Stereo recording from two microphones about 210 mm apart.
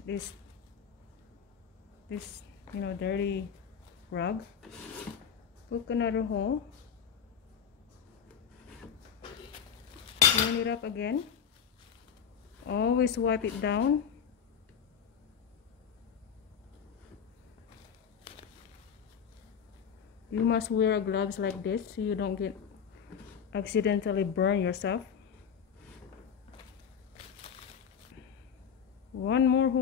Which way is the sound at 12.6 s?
55° left (ahead or behind).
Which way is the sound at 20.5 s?
55° left (ahead or behind).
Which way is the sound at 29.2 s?
55° left (ahead or behind).